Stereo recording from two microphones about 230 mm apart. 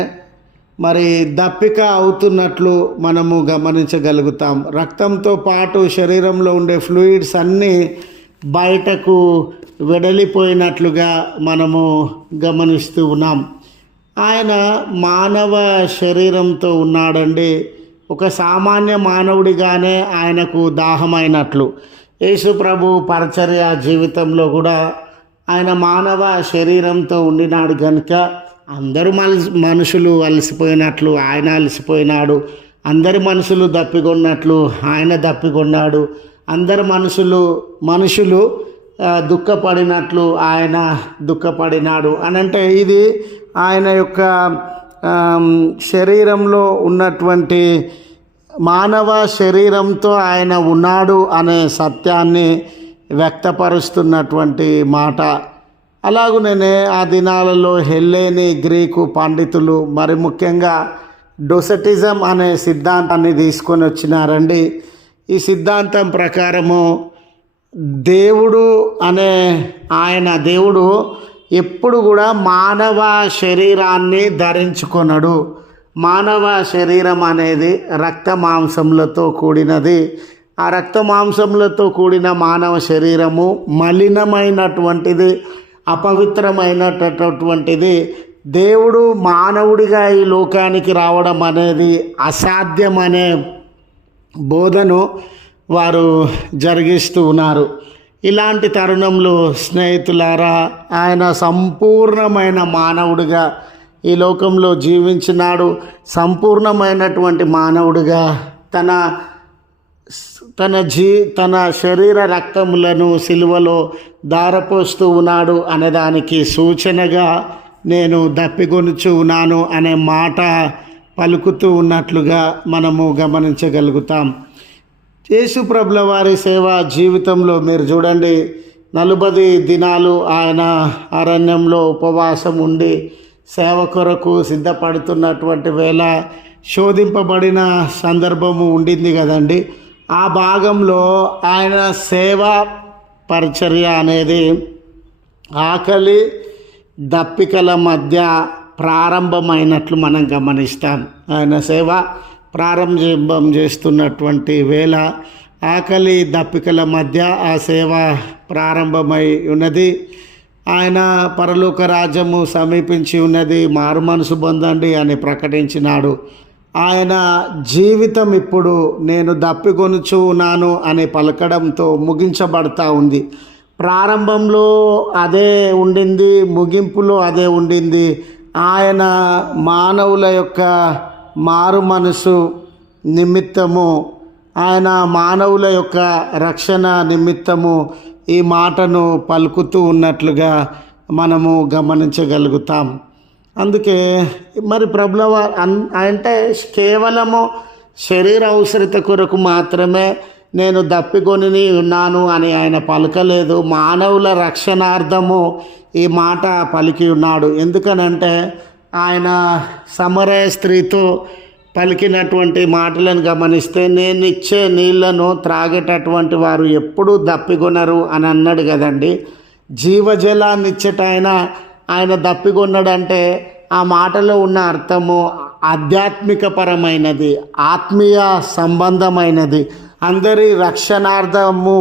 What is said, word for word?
మరి దప్పిక అవుతున్నట్లు మనము గమనించగలుగుతాం. రక్తంతో పాటు శరీరంలో ఉండే ఫ్లూయిడ్స్ అన్నీ బయటకు వెడలిపోయినట్లుగా మనము గమనిస్తూ ఉన్నాం. ఆయన మానవ శరీరంతో ఉన్నాడండి. ఒక సామాన్య మానవుడిగానే ఆయనకు దాహమైనట్లు యేసు ప్రభు పరిచర్య జీవితంలో కూడా ఆయన మానవ శరీరంతో ఉండినాడు కనుక అందరూ మనిషి మనుషులు అలసిపోయినట్లు ఆయన అలసిపోయినాడు. అందరి మనుషులు దప్పికొన్నట్లు ఆయన దప్పికొన్నాడు. అందరు మనుషులు మనుషులు దుఃఖపడినట్లు ఆయన దుఃఖపడినాడు అని అంటే ఇది ఆయన యొక్క శరీరంలో ఉన్నటువంటి మానవ శరీరంతో ఆయన ఉన్నాడు అనే సత్యాన్ని వ్యక్తపరుస్తున్నటువంటి మాట. అలాగునే ఆ దినాలలో హెల్లేని గ్రీకు పండితులు మరి ముఖ్యంగా డోసటిజం అనే సిద్ధాంతాన్ని తీసుకొని వచ్చినారండి. ఈ సిద్ధాంతం ప్రకారము దేవుడు అనే ఆయన దేవుడు ఎప్పుడు కూడా మానవ శరీరాన్ని ధరించుకొనడు. మానవ శరీరం అనేది రక్త మాంసములతో కూడినది. ఆ రక్త మాంసములతో కూడిన మానవ శరీరము మలినమైనటువంటిది, అపవిత్రమైనటువంటిది. దేవుడు మానవుడిగా ఈ లోకానికి రావడం అనేది అసాధ్యమనే బోధను వారు జరిగిస్తూ ఉన్నారు. ఇలాంటి తరుణంలో స్నేహితులారా, ఆయన సంపూర్ణమైన మానవుడిగా ఈ లోకంలో జీవించినాడు. సంపూర్ణమైనటువంటి మానవుడిగా తన తన జీ తన శరీర రక్తములను సిలువలో ధారపోస్తూ ఉన్నాడు అనేదానికి సూచనగా నేను దప్పికొనుచు ఉన్నాను అనే మాట పలుకుతూ ఉన్నట్లుగా మనము గమనించగలుగుతాం. యేసు ప్రభుల వారి సేవా జీవితంలో మీరు చూడండి, నలభై దినాలు ఆయన అరణ్యంలో ఉపవాసం ఉండి సేవ కొరకు సిద్ధపడుతున్నటువంటి వేళ శోధింపబడిన సందర్భము ఉండింది కదండి. ఆ భాగంలో ఆయన సేవా పరిచర్య అనేది ఆకలి దప్పికల మధ్య ప్రారంభమైనట్లు మనం గమనిస్తాం. ఆయన సేవ ప్రారంభం చేస్తున్నటువంటి వేళ ఆకలి దప్పికల మధ్య ఆ సేవ ప్రారంభమై ఉన్నది. ఆయన పరలోక రాజ్యము సమీపించి ఉన్నది, మారు మనసు పొందండి అని ప్రకటించినాడు. ఆయన జీవితం ఇప్పుడు నేను దప్పికొనుచు ఉన్నాను అని పలకడంతో ముగించబడతా ఉంది. ప్రారంభంలో అదే ఉండింది, ముగింపులో అదే ఉండింది. ఆయన మానవుల యొక్క మారు మనసు నిమిత్తము, ఆయన మానవుల యొక్క రక్షణ నిమిత్తము ఈ మాటను పలుకుతూ ఉన్నట్లుగా మనము గమనించగలుగుతాం. అందుకే మరి ప్రభుల అంటే కేవలము శరీర అవసరత కొరకు మాత్రమే నేను దప్పికొని ఉన్నాను అని ఆయన పలకలేదు. మానవుల రక్షణార్థము ఈ మాట పలికి ఉన్నాడు. ఎందుకనంటే ఆయన సమరయ స్త్రీతో పలికినటువంటి మాటలను గమనిస్తే నేను ఇచ్చే నీళ్లను త్రాగేటటువంటి వారు ఎప్పుడూ దప్పికొనరు అని అన్నాడు కదండి. జీవజలాన్ని ఇచ్చేట ఆయన ఆయన దప్పికొన్నాడంటే ఆ మాటలో ఉన్న అర్థము ఆధ్యాత్మికపరమైనది, ఆత్మీయ సంబంధమైనది, అందరి రక్షణార్థము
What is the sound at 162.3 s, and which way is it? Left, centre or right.
A man's voice, right.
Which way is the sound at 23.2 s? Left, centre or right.
Right.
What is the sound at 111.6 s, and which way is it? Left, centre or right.
A man's voice, centre.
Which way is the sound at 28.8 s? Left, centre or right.
Right.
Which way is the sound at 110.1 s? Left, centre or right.
Right.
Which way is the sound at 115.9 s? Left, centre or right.
Right.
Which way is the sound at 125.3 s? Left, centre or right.
Right.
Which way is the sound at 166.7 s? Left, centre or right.
Right.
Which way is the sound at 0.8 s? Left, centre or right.
Right.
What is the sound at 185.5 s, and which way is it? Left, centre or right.
Speech, right.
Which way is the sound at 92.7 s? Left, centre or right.
Right.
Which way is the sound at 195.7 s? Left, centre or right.
Centre.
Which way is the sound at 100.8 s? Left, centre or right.
Centre.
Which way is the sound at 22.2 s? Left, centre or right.
Right.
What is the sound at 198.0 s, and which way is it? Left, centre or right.
Speech, right.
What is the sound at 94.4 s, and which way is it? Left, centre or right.
A man's voice, right.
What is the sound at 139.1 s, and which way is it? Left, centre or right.
A man's voice, right.